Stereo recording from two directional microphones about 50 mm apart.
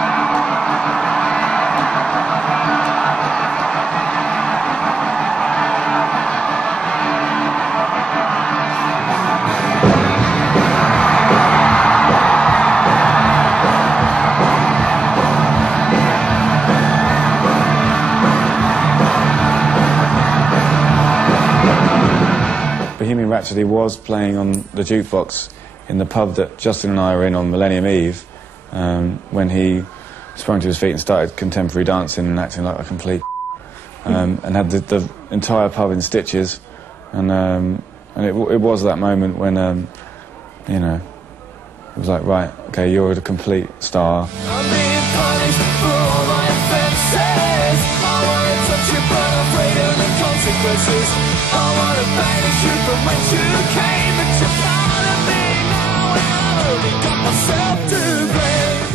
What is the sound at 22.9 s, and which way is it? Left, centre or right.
Speech, left.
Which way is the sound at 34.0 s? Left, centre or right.
Left.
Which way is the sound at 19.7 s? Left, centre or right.
Centre.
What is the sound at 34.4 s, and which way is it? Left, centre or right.
Speech, left.